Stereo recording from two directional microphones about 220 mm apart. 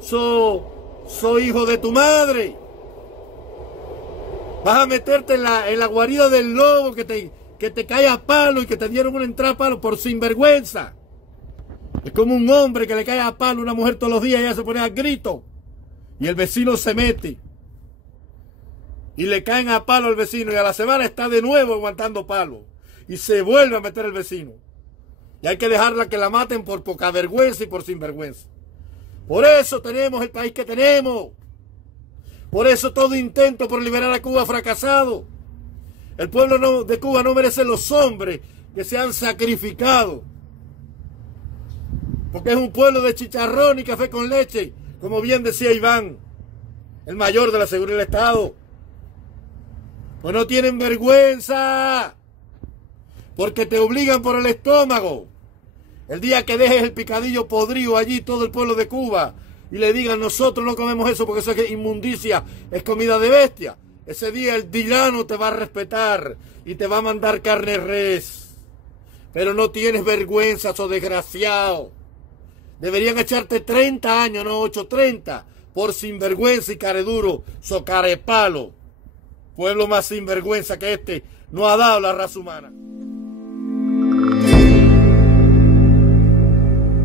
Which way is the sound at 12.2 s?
15° left (ahead or behind).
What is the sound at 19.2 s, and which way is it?
A man's voice, 10° left (ahead or behind).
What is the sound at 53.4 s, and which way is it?
A man's voice, 20° left (ahead or behind).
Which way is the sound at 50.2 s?
10° left (ahead or behind).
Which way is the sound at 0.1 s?
15° left (ahead or behind).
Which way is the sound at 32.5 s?
15° left (ahead or behind).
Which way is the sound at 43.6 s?
20° left (ahead or behind).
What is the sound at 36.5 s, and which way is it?
Speech, 15° left (ahead or behind).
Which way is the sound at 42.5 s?
20° left (ahead or behind).